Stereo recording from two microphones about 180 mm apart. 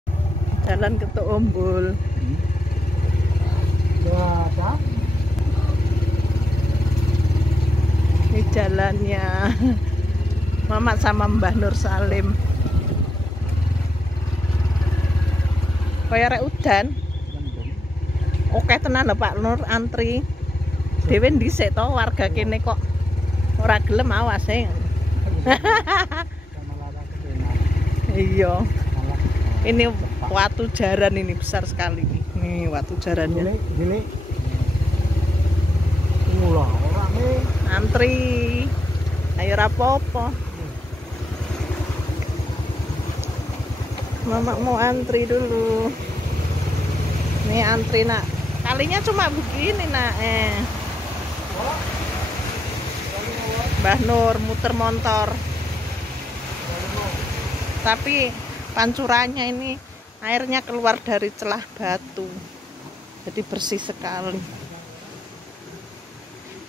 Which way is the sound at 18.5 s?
10° right (ahead or behind).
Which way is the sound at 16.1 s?
Centre (ahead or behind).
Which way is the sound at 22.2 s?
5° right (ahead or behind).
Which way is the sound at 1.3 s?
15° right (ahead or behind).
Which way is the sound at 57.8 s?
15° right (ahead or behind).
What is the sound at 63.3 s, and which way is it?
Speech, 25° right (ahead or behind).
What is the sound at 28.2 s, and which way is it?
Speech, 10° right (ahead or behind).